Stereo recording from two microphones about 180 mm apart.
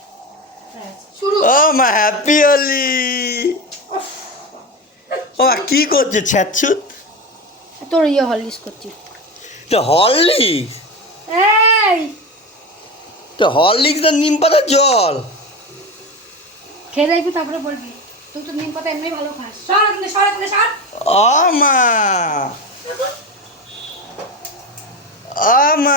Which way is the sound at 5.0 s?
60° left (ahead or behind).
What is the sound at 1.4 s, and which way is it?
Speech, 50° left (ahead or behind).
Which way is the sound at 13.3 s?
30° left (ahead or behind).